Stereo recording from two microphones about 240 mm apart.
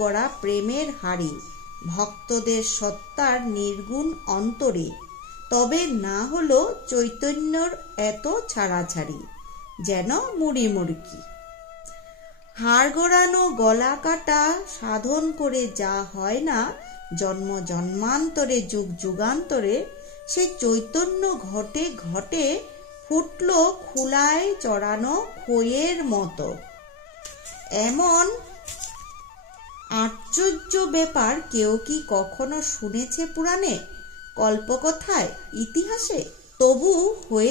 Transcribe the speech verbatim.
করা প্রেমের হারে, ভক্তদের সত্তার নির্গুণ অন্তরে, তবে না হলো চৈতন্যর এত ছাড়াছাড়ি, যেন মুড়ি মুড়কি। হাড় গড়ানো গলা কাটা সাধন করে যা হয় না জন্ম জন্মান্তরে যুগ যুগান্তরে, সে চৈতন্য ঘটে ঘটে ফুটল খুলায় চড়ানো খইয়ের মতো। এমন আশ্চর্য ব্যাপার কেউ কি কখনো শুনেছে পুরাণে, কল্পকথায়, ইতিহাসে? তবু হয়ে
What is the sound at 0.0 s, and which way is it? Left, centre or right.
Speech, left.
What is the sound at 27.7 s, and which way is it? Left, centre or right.
Speech, left.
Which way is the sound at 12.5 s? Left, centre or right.
Left.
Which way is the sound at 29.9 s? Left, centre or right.
Left.